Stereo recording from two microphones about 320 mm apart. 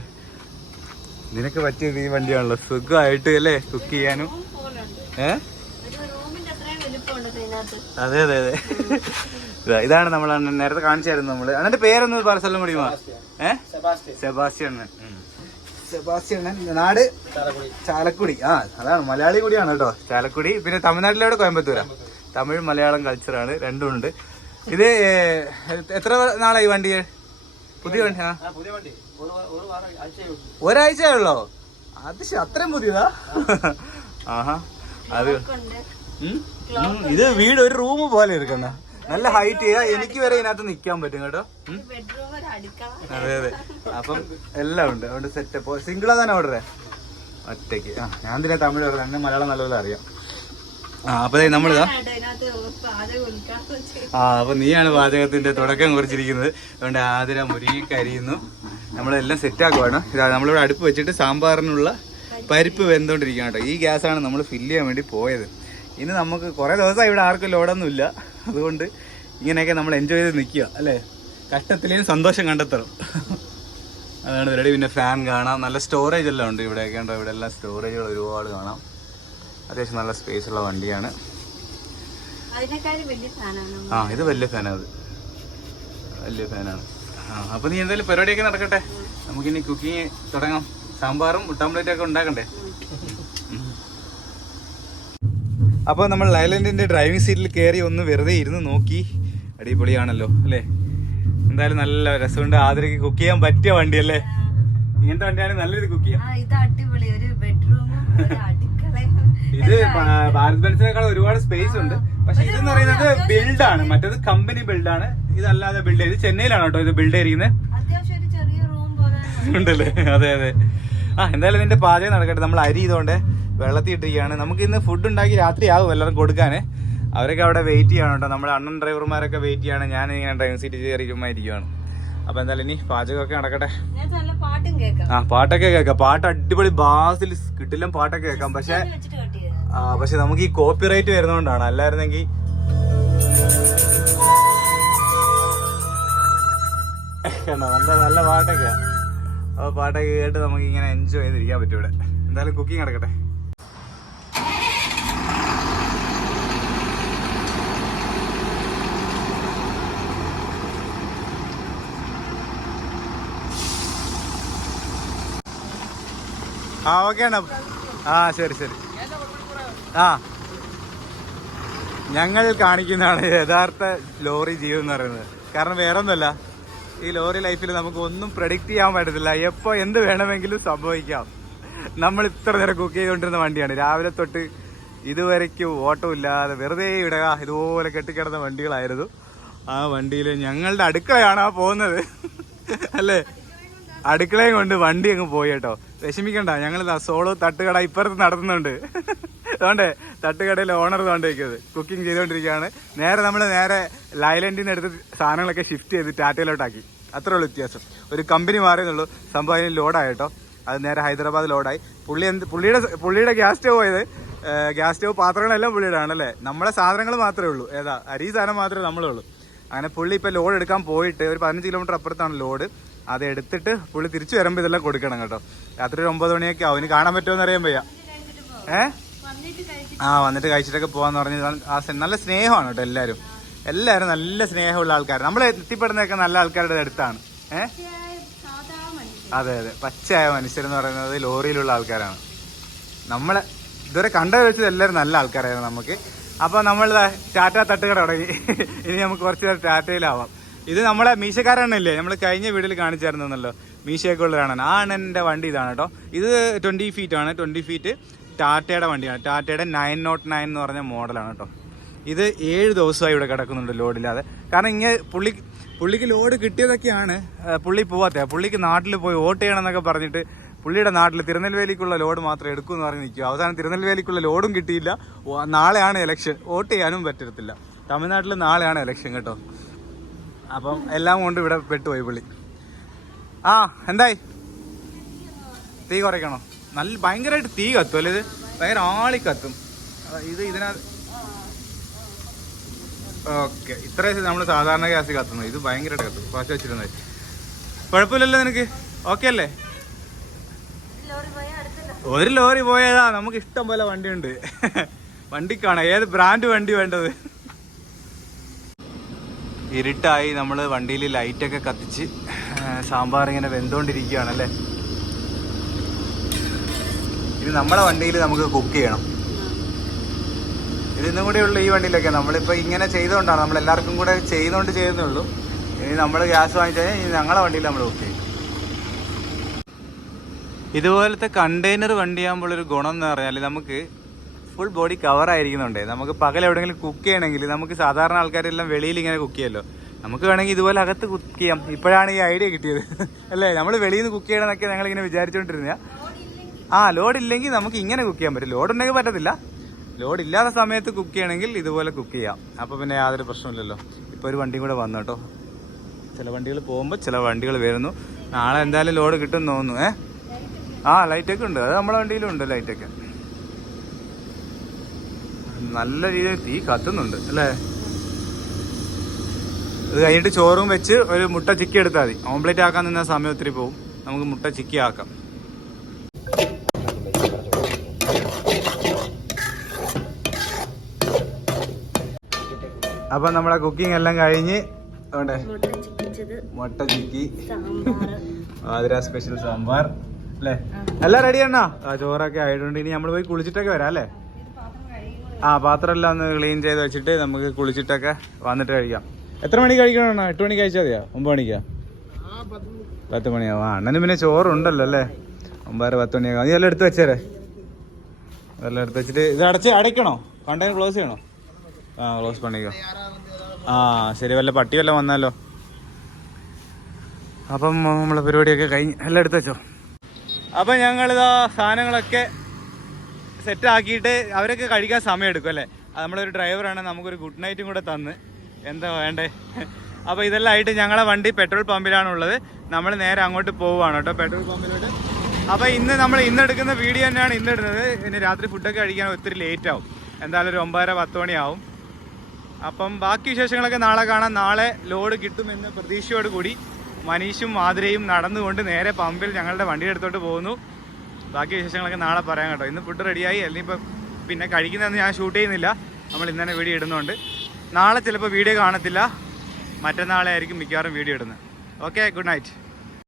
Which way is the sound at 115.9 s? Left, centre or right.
Centre.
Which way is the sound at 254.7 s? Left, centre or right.
Centre.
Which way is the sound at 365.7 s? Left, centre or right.
Centre.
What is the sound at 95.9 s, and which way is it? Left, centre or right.
Speech, centre.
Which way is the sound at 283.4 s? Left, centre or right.
Centre.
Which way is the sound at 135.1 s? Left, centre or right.
Centre.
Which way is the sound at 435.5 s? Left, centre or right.
Centre.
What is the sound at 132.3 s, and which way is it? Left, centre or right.
Speech, centre.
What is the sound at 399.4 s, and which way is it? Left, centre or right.
A man's voice, centre.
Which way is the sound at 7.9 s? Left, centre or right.
Centre.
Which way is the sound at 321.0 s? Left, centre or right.
Centre.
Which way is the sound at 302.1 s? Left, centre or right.
Centre.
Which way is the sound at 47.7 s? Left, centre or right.
Centre.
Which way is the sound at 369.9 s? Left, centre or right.
Centre.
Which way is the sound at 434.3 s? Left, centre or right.
Centre.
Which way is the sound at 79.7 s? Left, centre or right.
Centre.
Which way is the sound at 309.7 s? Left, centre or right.
Centre.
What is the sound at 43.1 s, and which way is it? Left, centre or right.
Speech, centre.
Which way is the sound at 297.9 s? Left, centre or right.
Centre.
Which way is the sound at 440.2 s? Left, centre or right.
Centre.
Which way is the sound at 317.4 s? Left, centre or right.
Centre.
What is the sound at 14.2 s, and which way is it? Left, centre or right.
Speech, centre.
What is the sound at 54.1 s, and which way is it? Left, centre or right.
Speech, centre.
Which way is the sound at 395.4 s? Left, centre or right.
Centre.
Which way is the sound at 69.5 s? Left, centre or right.
Centre.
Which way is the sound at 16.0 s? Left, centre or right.
Centre.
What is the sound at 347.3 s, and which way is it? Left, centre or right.
Speech, centre.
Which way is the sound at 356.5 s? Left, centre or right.
Left.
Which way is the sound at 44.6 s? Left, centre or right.
Centre.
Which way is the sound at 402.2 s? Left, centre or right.
Centre.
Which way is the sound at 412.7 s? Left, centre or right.
Left.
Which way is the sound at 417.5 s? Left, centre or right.
Centre.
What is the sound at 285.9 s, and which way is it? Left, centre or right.
Speech, centre.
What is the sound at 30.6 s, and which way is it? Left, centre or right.
Speech, centre.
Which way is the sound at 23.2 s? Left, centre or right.
Centre.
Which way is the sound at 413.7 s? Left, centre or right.
Centre.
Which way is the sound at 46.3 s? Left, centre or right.
Centre.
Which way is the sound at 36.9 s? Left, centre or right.
Left.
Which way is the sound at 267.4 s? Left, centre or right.
Centre.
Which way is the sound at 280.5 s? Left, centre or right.
Centre.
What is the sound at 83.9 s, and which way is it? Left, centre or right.
Speech, centre.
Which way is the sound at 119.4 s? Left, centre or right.
Centre.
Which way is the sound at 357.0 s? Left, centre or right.
Centre.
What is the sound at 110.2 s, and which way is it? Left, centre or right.
Speech, centre.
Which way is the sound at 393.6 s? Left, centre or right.
Centre.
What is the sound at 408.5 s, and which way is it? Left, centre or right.
A man's voice, centre.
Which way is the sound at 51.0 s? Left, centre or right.
Centre.